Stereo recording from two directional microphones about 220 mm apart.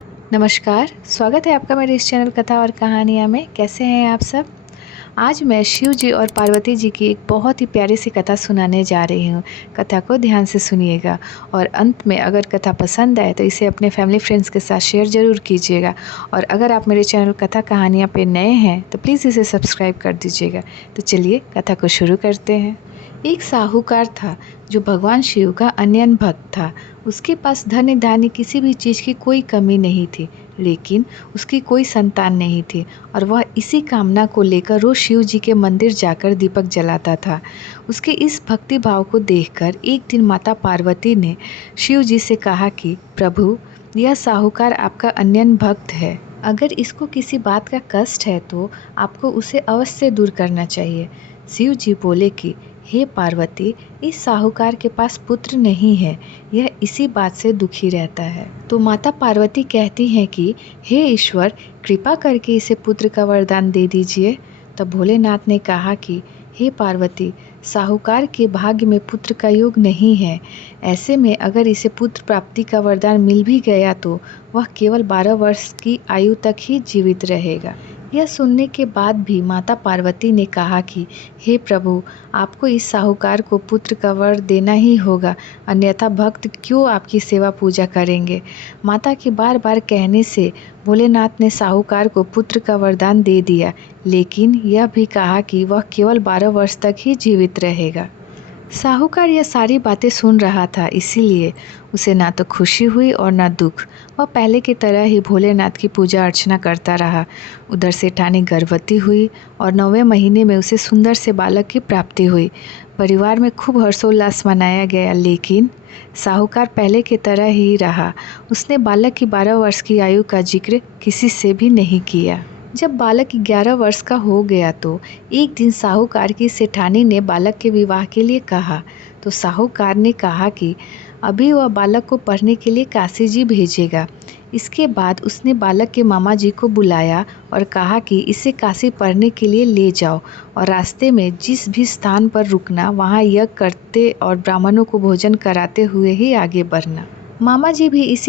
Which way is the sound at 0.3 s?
45° left (ahead or behind).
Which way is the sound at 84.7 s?
35° left (ahead or behind).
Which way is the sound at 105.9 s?
45° left (ahead or behind).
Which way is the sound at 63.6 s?
35° left (ahead or behind).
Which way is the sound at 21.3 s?
50° left (ahead or behind).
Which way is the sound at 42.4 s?
40° left (ahead or behind).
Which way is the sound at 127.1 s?
35° left (ahead or behind).